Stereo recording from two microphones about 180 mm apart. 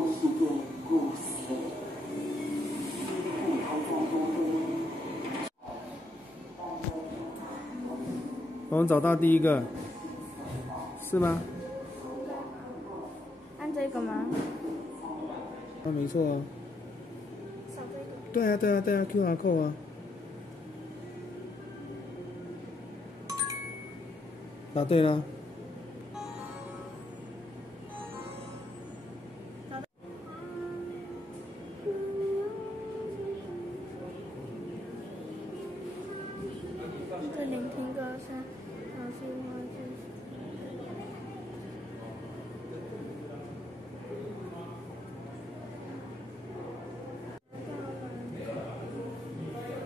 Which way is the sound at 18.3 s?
55° left (ahead or behind).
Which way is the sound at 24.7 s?
30° left (ahead or behind).